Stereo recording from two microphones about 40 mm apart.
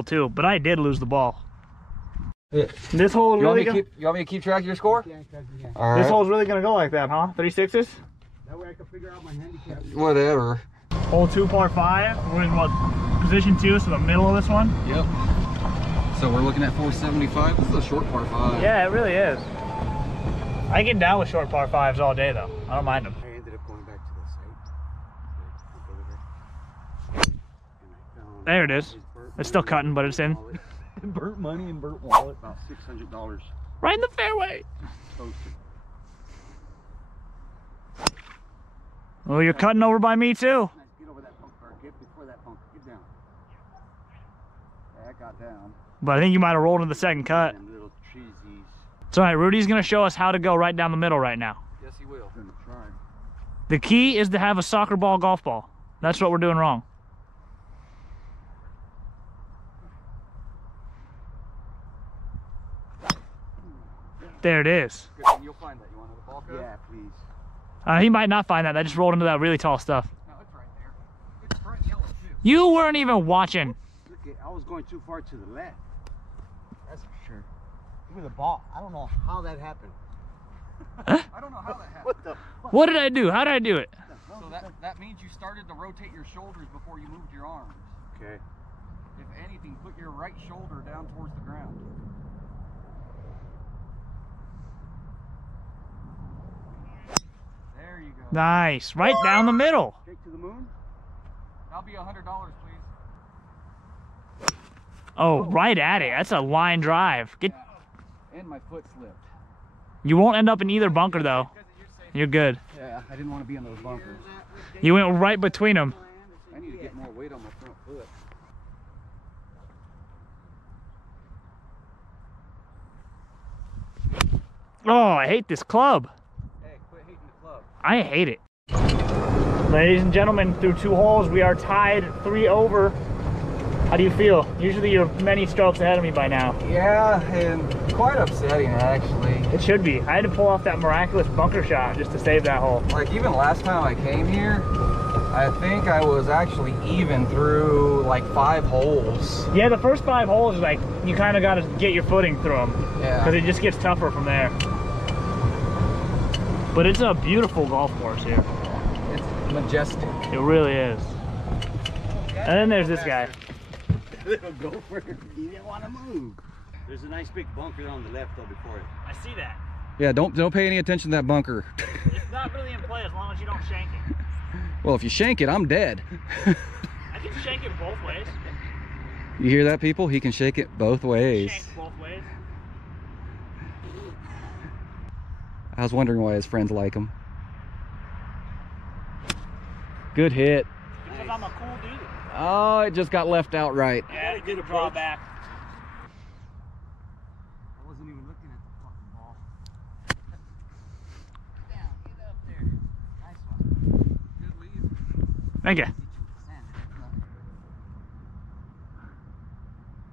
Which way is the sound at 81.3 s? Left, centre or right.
Right.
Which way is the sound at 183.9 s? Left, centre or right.
Left.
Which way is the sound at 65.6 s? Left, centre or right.
Right.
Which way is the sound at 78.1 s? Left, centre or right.
Centre.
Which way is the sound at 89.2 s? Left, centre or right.
Right.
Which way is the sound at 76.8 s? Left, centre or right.
Centre.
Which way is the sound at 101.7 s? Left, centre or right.
Right.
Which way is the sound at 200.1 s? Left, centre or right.
Right.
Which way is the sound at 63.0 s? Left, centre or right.
Centre.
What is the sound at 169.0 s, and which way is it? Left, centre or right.
Speech, centre.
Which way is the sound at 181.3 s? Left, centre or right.
Right.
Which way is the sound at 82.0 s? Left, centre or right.
Centre.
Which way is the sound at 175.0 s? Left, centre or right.
Left.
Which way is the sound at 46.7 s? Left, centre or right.
Centre.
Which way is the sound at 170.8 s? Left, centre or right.
Left.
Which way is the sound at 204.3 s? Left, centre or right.
Centre.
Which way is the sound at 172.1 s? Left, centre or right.
Right.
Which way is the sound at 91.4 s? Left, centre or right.
Right.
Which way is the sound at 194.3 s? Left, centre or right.
Right.